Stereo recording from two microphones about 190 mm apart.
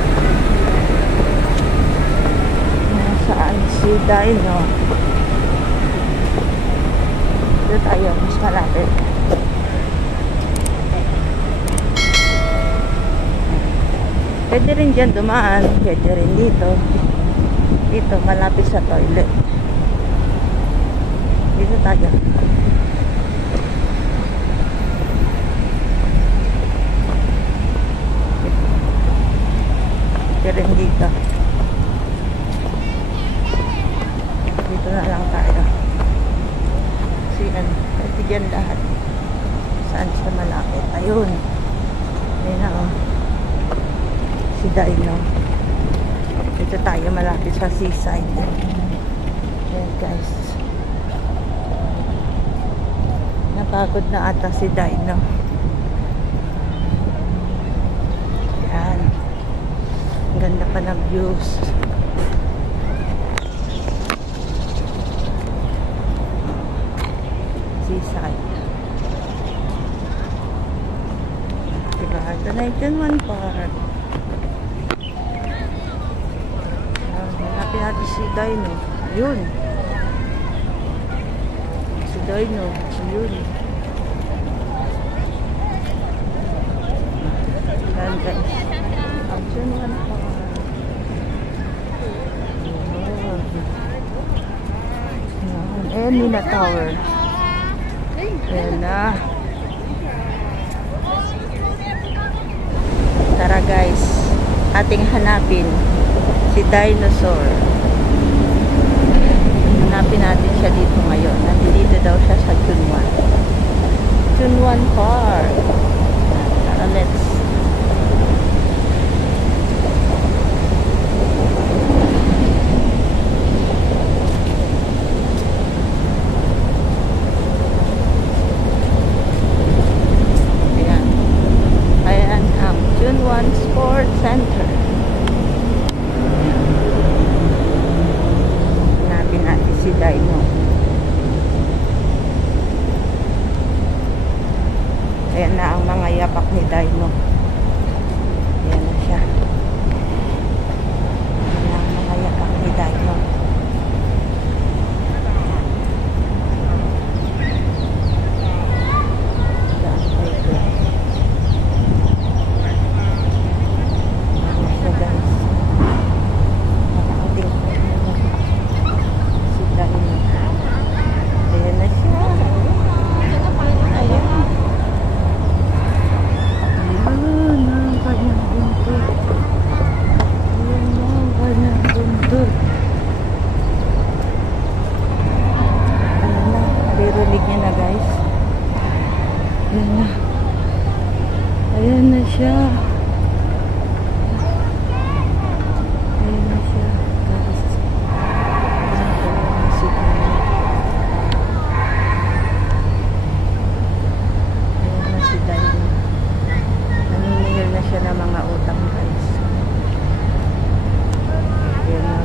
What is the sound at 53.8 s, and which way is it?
Speech, 20° left (ahead or behind).